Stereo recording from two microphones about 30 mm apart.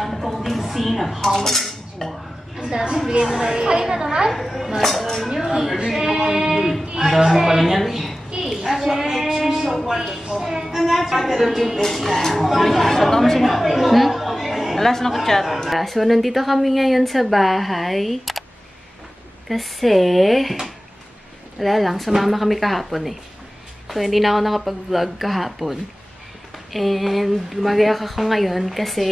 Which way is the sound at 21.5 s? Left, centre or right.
Centre.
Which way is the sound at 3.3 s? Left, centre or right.
Right.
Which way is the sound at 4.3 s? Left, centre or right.
Centre.